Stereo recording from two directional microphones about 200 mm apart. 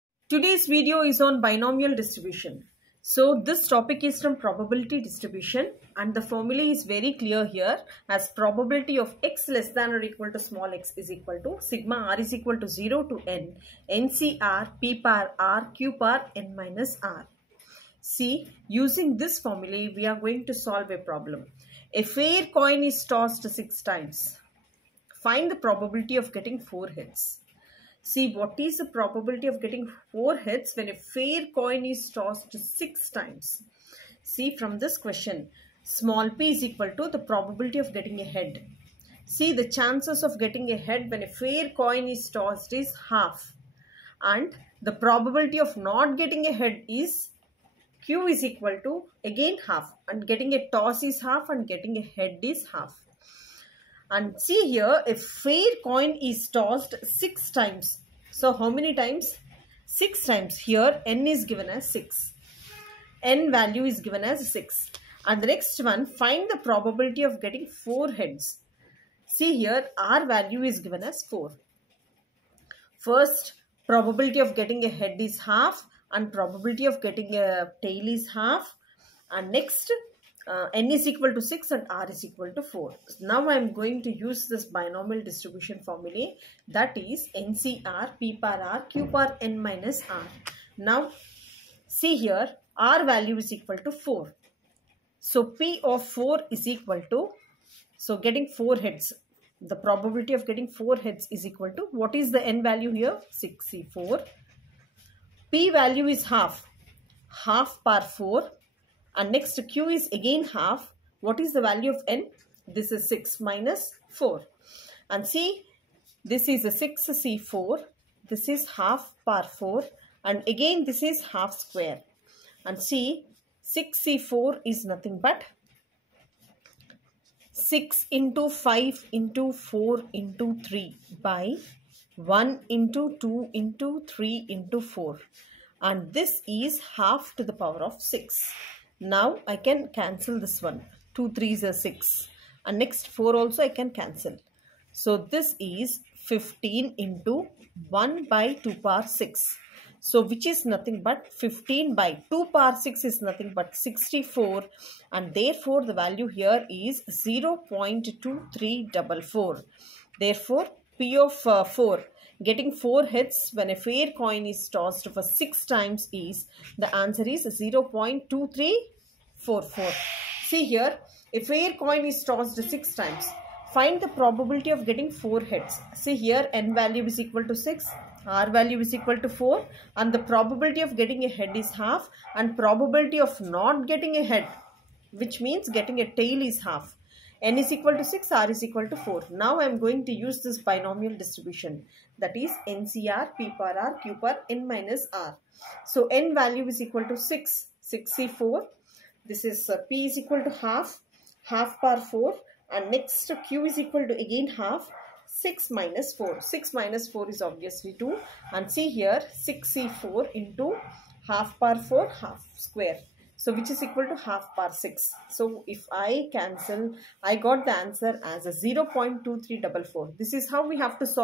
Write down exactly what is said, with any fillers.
Today's video is on binomial distribution. So this topic is from probability distribution and the formula is very clear here as probability of x less than or equal to small x is equal to sigma r is equal to zero to n, N C R, P power r, Q power n minus r. See, using this formula we are going to solve a problem. A fair coin is tossed six times. Find the probability of getting four hits. See, what is the probability of getting four hits when a fair coin is tossed six times? See, from this question, small p is equal to the probability of getting a head. See, the chances of getting a head when a fair coin is tossed is half. And the probability of not getting a head is q is equal to again half. And getting a toss is half and getting a head is half. And see here, a fair coin is tossed six times. So how many times? six times. Here n is given as six. N value is given as six. And the next one, find the probability of getting four heads. See here, R value is given as four. First, probability of getting a head is half and probability of getting a tail is half. And next, Uh, n is equal to six and r is equal to four. Now I am going to use this binomial distribution formula, that is N C R, P power r, Q power n minus r. Now see here, r value is equal to four. So P of four is equal to, so getting four heads, the probability of getting four heads is equal to, what is the n value here? six, see four. P value is half, half power four. And next q is again half. What is the value of n? This is six minus four. And see, this is a six, see four. This is half power four. And again this is half square. And see, six c four is nothing but six into five into four into three by one into two into three into four. And this is half to the power of six. Now I can cancel this one. two threes are six. And next four also I can cancel. So this is fifteen into one by two power six. So which is nothing but fifteen by two power six is nothing but sixty-four. And therefore the value here is zero point two three four four. Therefore P of uh, four, getting four heads when a fair coin is tossed for six times is, the answer is zero point two three four four. See here, a fair coin is tossed six times. Find the probability of getting four heads. See here, n value is equal to six, r value is equal to four, and the probability of getting a head is half, and probability of not getting a head, which means getting a tail, is half. N is equal to six, r is equal to four. Now I am going to use this binomial distribution, that is N C R, P power r, Q power n minus r. So n value is equal to six, six c four. This is uh, P is equal to half, half power four, and next Q is equal to again half, six minus four. six minus four is obviously two. And see here, six c four into half power four, half square. So which is equal to half power six. So if I cancel, I got the answer as a zero point two three four four. This is how we have to solve.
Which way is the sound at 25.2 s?
20° right (ahead or behind).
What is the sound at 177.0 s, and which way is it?
Speech, 20° right (ahead or behind).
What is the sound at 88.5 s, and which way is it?
A woman's voice, 20° right (ahead or behind).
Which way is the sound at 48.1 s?
15° right (ahead or behind).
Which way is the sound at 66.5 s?
25° right (ahead or behind).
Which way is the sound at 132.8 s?
30° right (ahead or behind).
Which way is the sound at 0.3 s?
15° right (ahead or behind).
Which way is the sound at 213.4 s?
15° right (ahead or behind).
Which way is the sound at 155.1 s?
30° right (ahead or behind).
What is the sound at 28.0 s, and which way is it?
Speech, 15° right (ahead or behind).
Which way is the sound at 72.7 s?
20° right (ahead or behind).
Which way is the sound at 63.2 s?
20° right (ahead or behind).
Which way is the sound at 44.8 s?
20° right (ahead or behind).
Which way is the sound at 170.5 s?
20° right (ahead or behind).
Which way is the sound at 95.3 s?
25° right (ahead or behind).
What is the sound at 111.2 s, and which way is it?
A woman's voice, 25° right (ahead or behind).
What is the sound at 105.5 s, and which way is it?
Speech, 25° right (ahead or behind).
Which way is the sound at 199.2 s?
20° right (ahead or behind).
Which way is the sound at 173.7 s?
30° right (ahead or behind).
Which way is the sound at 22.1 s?
20° right (ahead or behind).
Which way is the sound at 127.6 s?
30° right (ahead or behind).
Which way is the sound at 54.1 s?
20° right (ahead or behind).